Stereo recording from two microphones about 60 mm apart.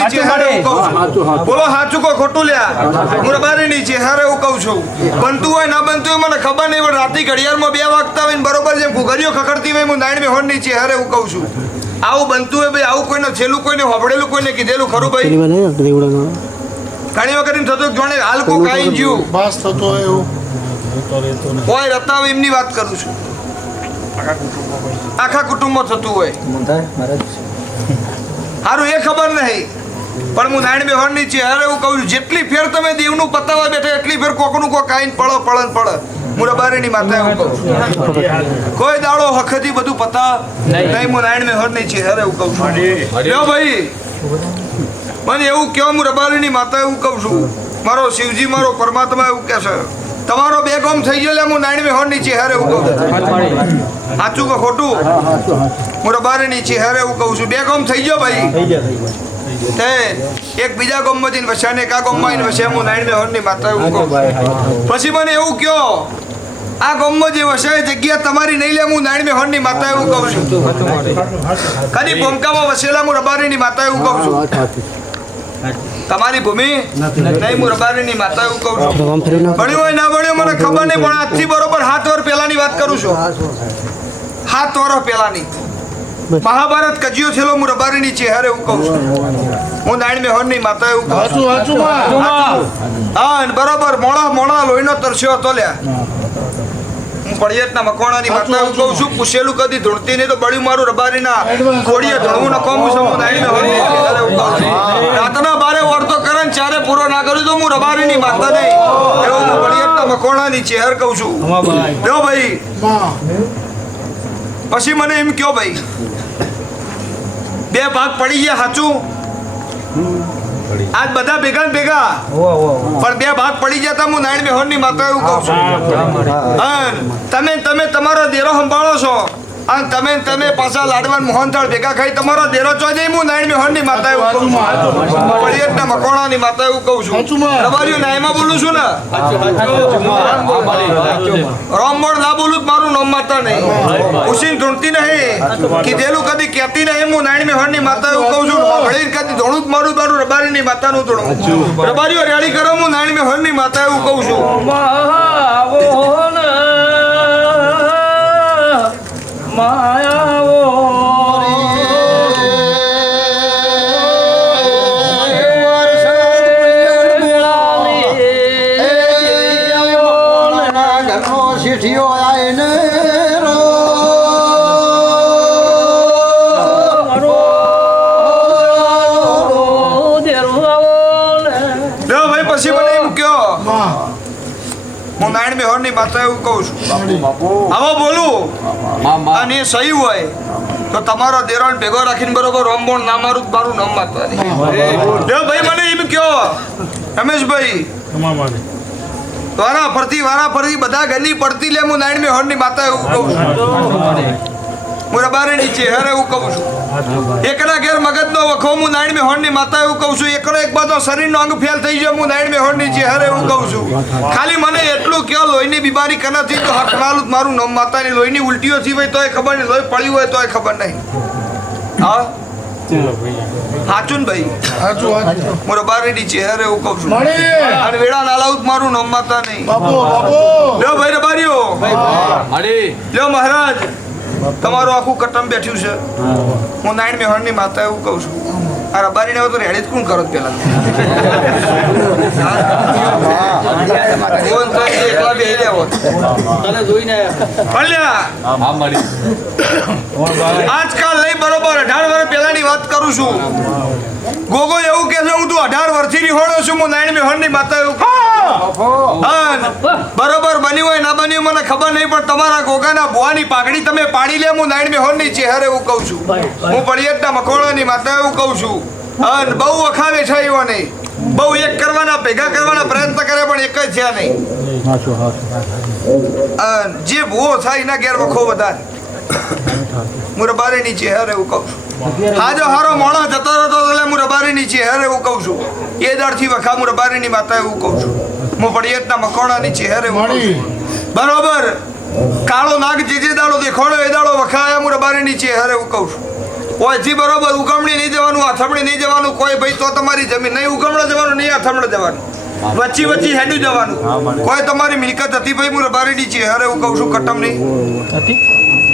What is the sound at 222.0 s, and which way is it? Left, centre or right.
A man's voice, centre.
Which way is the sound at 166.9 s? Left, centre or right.
Left.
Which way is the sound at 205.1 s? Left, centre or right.
Centre.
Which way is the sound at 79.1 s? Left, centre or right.
Right.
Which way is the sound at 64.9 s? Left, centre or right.
Centre.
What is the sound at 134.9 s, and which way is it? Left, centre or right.
A man's voice, centre.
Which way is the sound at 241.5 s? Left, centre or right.
Right.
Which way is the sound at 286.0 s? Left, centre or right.
Centre.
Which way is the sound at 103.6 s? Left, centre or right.
Centre.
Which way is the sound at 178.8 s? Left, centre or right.
Left.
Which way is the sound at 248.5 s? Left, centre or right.
Right.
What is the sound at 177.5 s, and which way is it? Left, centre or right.
Music, left.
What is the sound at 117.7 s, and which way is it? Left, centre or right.
A man's voice, centre.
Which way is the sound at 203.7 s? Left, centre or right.
Left.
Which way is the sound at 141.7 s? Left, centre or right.
Centre.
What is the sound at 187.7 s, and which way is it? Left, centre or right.
A man's voice, centre.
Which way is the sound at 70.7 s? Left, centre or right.
Left.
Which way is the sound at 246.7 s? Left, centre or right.
Left.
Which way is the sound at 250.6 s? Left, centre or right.
Centre.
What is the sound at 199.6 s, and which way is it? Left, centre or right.
A man's voice, centre.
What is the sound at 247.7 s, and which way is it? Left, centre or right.
A man's voice, centre.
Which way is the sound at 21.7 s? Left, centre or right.
Centre.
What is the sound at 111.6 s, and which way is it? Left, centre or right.
A man's voice, right.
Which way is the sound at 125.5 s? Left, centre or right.
Centre.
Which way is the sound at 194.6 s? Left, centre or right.
Centre.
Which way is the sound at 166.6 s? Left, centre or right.
Left.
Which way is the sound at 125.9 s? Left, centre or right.
Centre.